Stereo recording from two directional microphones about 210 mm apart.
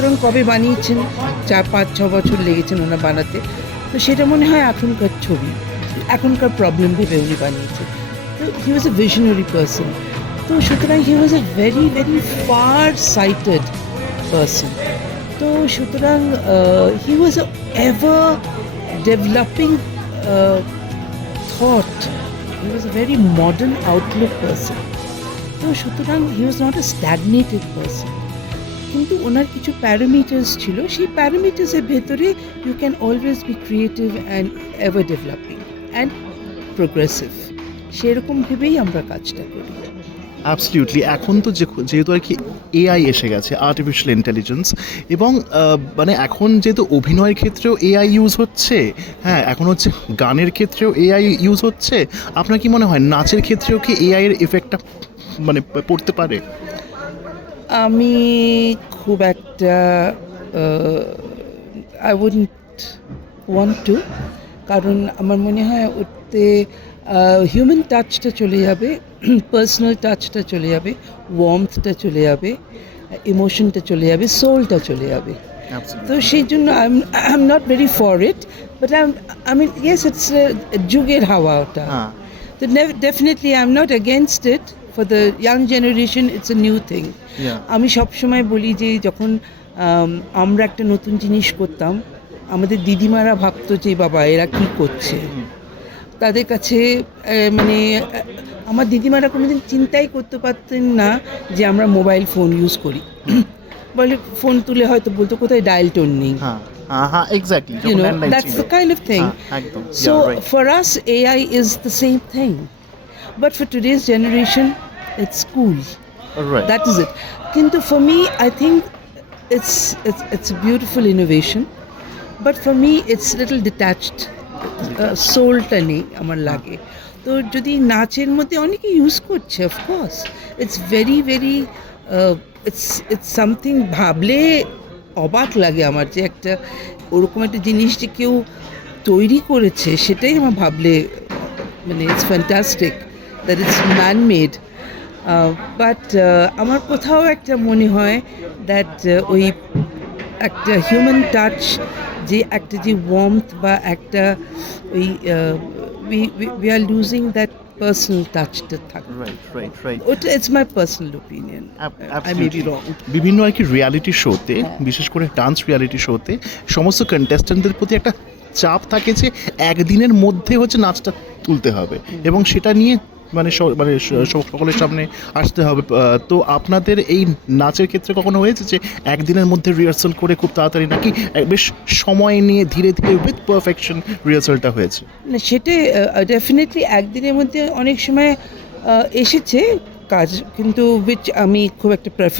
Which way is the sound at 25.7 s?
55° left (ahead or behind).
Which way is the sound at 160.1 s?
50° left (ahead or behind).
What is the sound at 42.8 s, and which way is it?
Speech, 45° left (ahead or behind).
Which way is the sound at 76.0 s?
50° left (ahead or behind).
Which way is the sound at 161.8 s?
10° right (ahead or behind).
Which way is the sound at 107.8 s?
50° left (ahead or behind).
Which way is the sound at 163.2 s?
45° left (ahead or behind).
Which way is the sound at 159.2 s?
15° right (ahead or behind).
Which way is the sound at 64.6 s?
50° left (ahead or behind).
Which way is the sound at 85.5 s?
50° left (ahead or behind).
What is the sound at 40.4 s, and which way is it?
Speech, 40° left (ahead or behind).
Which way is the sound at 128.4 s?
55° left (ahead or behind).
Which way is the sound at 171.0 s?
45° left (ahead or behind).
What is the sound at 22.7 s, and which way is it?
Speech, 50° left (ahead or behind).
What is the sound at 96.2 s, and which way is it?
Speech, 55° left (ahead or behind).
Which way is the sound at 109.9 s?
55° left (ahead or behind).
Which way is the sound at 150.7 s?
55° left (ahead or behind).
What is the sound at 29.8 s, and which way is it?
Speech, 50° left (ahead or behind).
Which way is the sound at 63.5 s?
50° left (ahead or behind).